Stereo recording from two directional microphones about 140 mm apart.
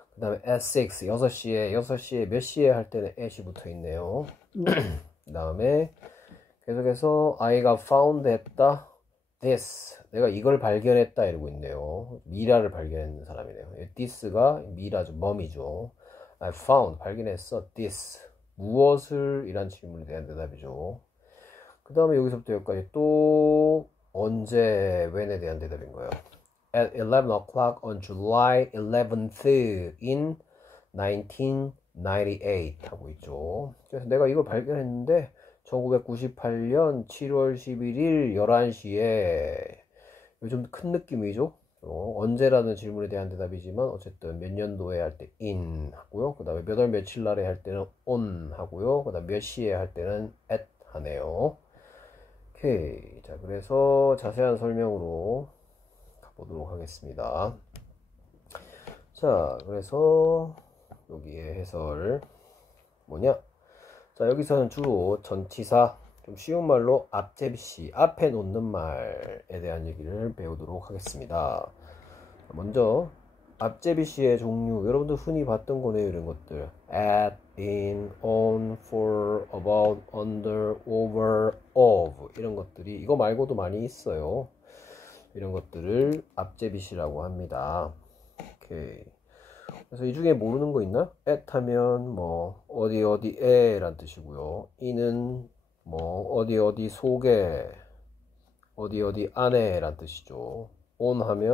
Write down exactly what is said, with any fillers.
그 다음에 at six, 여섯 시에, 여섯 시에 몇 시에 할 때는 at이 붙어 있네요. 그 다음에 계속해서 I가 found 했다. this, 내가 이걸 발견했다 이러고 있네요. 미라를 발견했는 사람이네요. this가 미라죠. 멈이죠. I found, 발견했어. this, 무엇을? 이란 질문에 대한 대답이죠. 그 다음에 여기서부터 여기까지 또 언제, when에 대한 대답인 거예요. At eleven o'clock on July eleventh in nineteen ninety-eight 하고 있죠. 그래서 내가 이걸 발견했는데 천구백구십팔 년 칠월 십일일 열한 시에, 요즘 큰 느낌이죠. 어, 언제라는 질문에 대한 대답이지만 어쨌든 몇 년도에 할 때 in 하고요. 그 다음에 몇 월 며칠 날에 할 때는 on 하고요. 그 다음 몇 시에 할 때는 at 하네요. 오케이. 자, 그래서 자세한 설명으로 가보도록 하겠습니다. 자, 그래서 여기에 해설 뭐냐? 자, 여기서는 주로 전치사, 좀 쉬운 말로 앞접시, 앞에 놓는 말에 대한 얘기를 배우도록 하겠습니다. 먼저 앞접시의 종류, 여러분들 흔히 봤던 거네요. 이런 것들 at, in, on, for, about, under, over, of, 이런 것들이 이거 말고도 많이 있어요. 이런 것들을 앞접시라고 합니다. 오케이. 그래서 이 중에 모르는 거 있나? at 하면 뭐 어디 어디에 란 뜻이고요. in은 뭐 어디 어디 속에, 어디 어디 안에 란 뜻이죠. on 하면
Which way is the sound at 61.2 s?
20° left (ahead or behind).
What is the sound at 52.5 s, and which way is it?
Speech, 15° left (ahead or behind).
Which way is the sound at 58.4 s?
20° left (ahead or behind).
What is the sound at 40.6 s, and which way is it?
Speech, 20° left (ahead or behind).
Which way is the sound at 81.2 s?
20° left (ahead or behind).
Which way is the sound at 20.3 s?
15° left (ahead or behind).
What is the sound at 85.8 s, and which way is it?
Speech, 15° left (ahead or behind).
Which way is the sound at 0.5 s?
20° left (ahead or behind).